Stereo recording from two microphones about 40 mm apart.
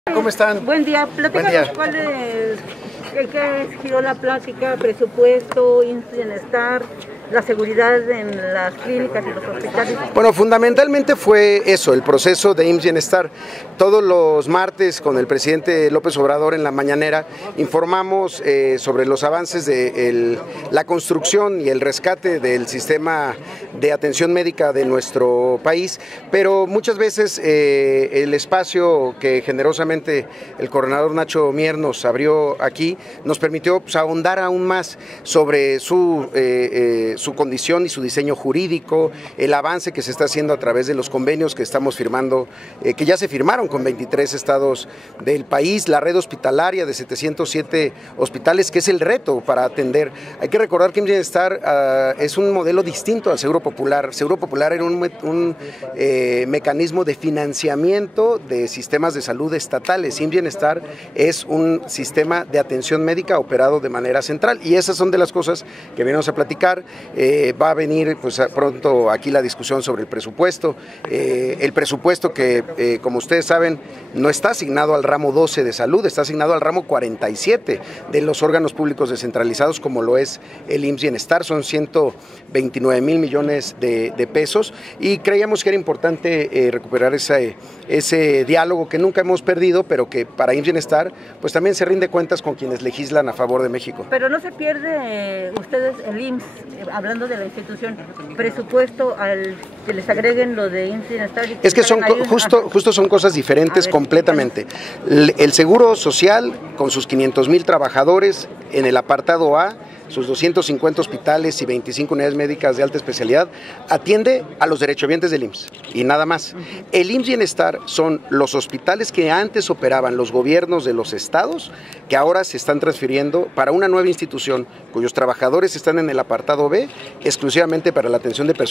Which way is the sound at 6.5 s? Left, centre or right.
Right.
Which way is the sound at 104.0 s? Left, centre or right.
Centre.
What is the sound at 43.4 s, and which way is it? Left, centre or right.
A man's voice, centre.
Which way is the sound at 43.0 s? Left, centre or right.
Centre.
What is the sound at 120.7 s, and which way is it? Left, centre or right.
Speech, centre.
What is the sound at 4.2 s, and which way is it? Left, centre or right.
Speech, right.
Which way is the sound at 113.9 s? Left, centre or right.
Centre.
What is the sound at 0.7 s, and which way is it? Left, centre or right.
Speech, right.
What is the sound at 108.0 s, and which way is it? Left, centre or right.
Speech, right.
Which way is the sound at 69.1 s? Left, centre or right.
Centre.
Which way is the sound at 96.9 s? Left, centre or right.
Right.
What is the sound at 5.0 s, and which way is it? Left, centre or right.
Speech, right.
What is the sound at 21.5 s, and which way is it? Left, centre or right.
Speech, centre.